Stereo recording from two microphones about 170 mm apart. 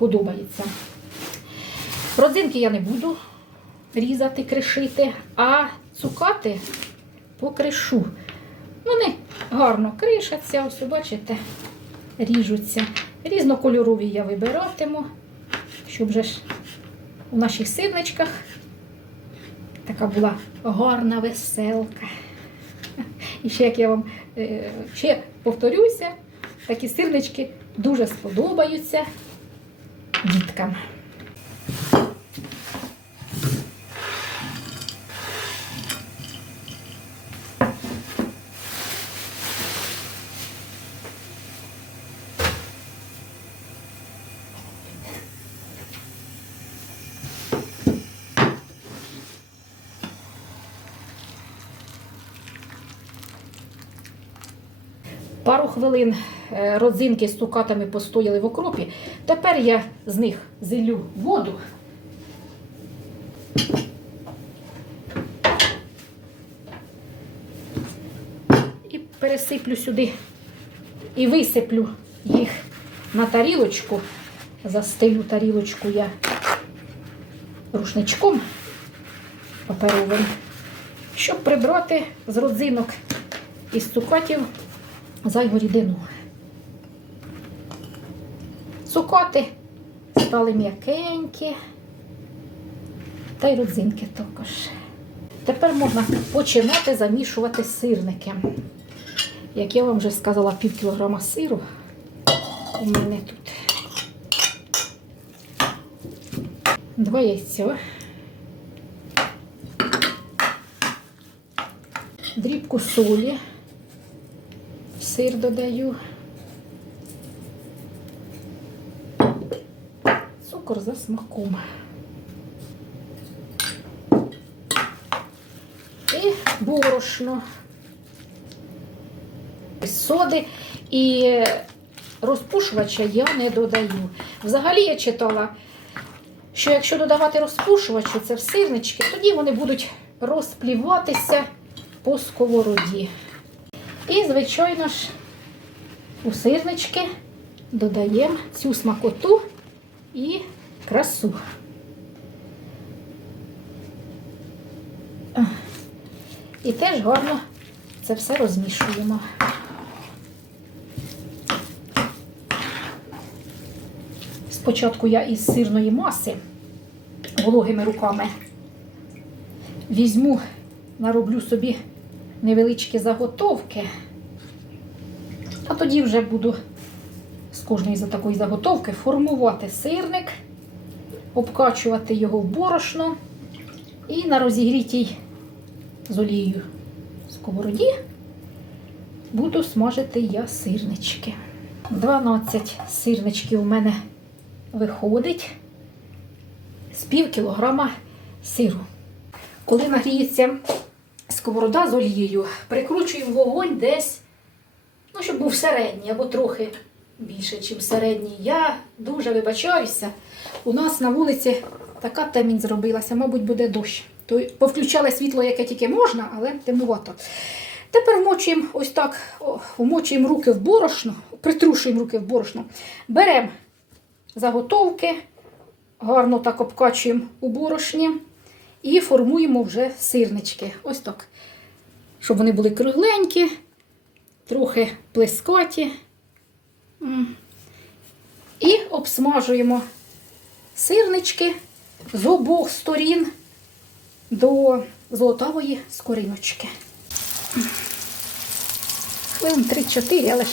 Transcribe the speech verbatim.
подобається. Родзинки я не буду різати, кришити, а цукати покришу. Вони гарно кришаться, ось, бачите, ріжуться. Різнокольорові я вибиратиму, щоб вже ж у наших сирничках така була гарна веселка. І ще, як я вам ще повторюся, такі сирнички дуже сподобаються діткам. Пару хвилин родзинки з цукатами постояли в окропі. Тепер я з них зіллю воду. І пересиплю сюди. І висиплю їх на тарілочку. Застелю тарілочку я рушничком паперовим, щоб прибрати з родзинок і з цукатів зайву рідину. Цукати стали м'якенькі, та й родзинки також. Тепер можна починати замішувати сирники. Як я вам вже сказала, пів кілограма сиру у мене тут. Два яйця. Дрібку солі. Сир додаю. Цукор за смаком. І борошно. Соди і розпушувача я не додаю. Взагалі я читала, що якщо додавати розпушувач, це в сирнички, тоді вони будуть розпліватися по сковороді. І, звичайно ж, у сирнички додаємо цю смакоту і красу. І теж гарно це все розмішуємо. Спочатку я із сирної маси вологими руками візьму, нароблю собі невеличкі заготовки, а тоді вже буду з кожної за такої заготовки формувати сирник, обкачувати його в борошно і на розігрітій з олією сковороді буду смажити я сирнички. дванадцять сирничків у мене виходить з пів кілограма сиру. Коли нагріється сковорода з олією, прикручуємо вогонь десь, ну, щоб був середній, або трохи більше, ніж середній. Я дуже вибачаюся. У нас на вулиці така темінь зробилася, мабуть, буде дощ. То повключали світло, яке тільки можна, але темнувато. Тепер вмочуємо ось так, вмочуємо руки в борошно, притрушуємо руки в борошно, беремо заготовки, гарно так обкачуємо у борошні і формуємо вже сирнички. Ось так. Щоб вони були кругленькі, трохи плескаті. І обсмажуємо сирнички з обох сторін до золотавої скориночки. Хвилин три-чотири, але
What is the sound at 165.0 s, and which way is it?
A woman's voice, 20° right (ahead or behind).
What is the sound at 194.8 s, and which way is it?
Speech, 5° right (ahead or behind).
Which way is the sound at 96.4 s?
20° right (ahead or behind).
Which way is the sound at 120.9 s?
30° right (ahead or behind).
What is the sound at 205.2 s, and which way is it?
Speech, 10° right (ahead or behind).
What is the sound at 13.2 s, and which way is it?
A woman's voice, 40° right (ahead or behind).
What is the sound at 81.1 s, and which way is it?
A woman's voice, 40° right (ahead or behind).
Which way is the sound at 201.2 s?
20° right (ahead or behind).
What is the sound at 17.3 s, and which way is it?
A woman's voice, 40° right (ahead or behind).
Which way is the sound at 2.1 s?
35° right (ahead or behind).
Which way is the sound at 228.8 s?
15° right (ahead or behind).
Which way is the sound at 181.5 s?
25° right (ahead or behind).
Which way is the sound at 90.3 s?
15° right (ahead or behind).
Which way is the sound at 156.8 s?
25° right (ahead or behind).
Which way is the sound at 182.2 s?
20° right (ahead or behind).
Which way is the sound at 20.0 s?
40° right (ahead or behind).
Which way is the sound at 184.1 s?
20° right (ahead or behind).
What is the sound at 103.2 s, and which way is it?
Cutlery, 35° right (ahead or behind).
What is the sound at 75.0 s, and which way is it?
Speech, 20° right (ahead or behind).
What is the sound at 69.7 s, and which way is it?
A woman's voice, 40° right (ahead or behind).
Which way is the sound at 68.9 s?
45° right (ahead or behind).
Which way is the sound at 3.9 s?
40° right (ahead or behind).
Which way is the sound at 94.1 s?
15° right (ahead or behind).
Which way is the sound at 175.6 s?
20° right (ahead or behind).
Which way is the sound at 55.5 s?
40° right (ahead or behind).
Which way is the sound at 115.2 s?
25° right (ahead or behind).